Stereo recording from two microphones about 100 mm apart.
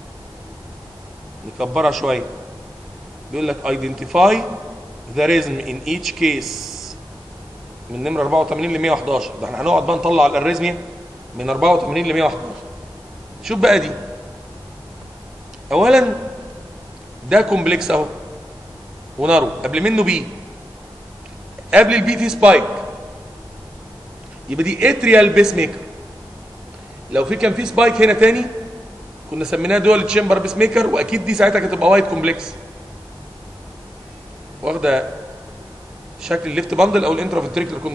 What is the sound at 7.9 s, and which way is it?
A man's voice, 10° right (ahead or behind).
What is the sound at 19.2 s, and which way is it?
A man's voice, 10° right (ahead or behind).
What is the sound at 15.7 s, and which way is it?
A man's voice, 5° right (ahead or behind).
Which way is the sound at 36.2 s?
5° right (ahead or behind).